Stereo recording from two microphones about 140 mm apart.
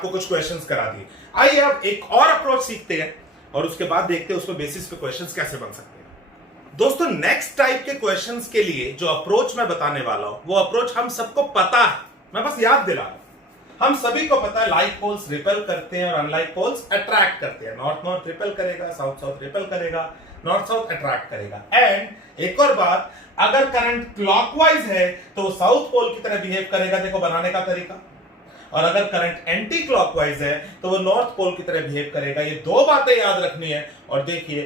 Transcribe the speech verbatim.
आपको कुछ क्वेश्चंस करा दिए। आइए अब एक और अप्रोच सीखते हैं और उसके बाद देखते हैं उसके बेसिस पे क्वेश्चंस कैसे बन सकते हैं। दोस्तों नेक्स्ट टाइप के क्वेश्चंस के लिए जो अप्रोच मैं बताने वाला हूं वो अप्रोच हम सबको पता है, मैं बस याद दिला रहा हूं। हम सभी को पता है लाइक पोल्स रिपेल करते हैं और अनलाइक पोल्स अट्रैक्ट करते हैं। नॉर्थ नॉर्थ रिपेल करेगा, साउथ साउथ रिपेल करेगा, नॉर्थ साउथ अट्रैक्ट करेगा। एंड एक और बात, अगर करंट क्लॉकवाइज है तो साउथ पोल की तरह बिहेव करेगा, देखो बनाने का तरीका, और अगर करंट एंटी क्लॉकवाइज है तो वो नॉर्थ पोल की तरह बिहेव करेगा। ये दो बातें याद रखनी है और देखिए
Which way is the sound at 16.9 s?
30° left (ahead or behind).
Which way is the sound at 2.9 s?
5° left (ahead or behind).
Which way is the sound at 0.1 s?
25° left (ahead or behind).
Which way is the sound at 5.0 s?
10° left (ahead or behind).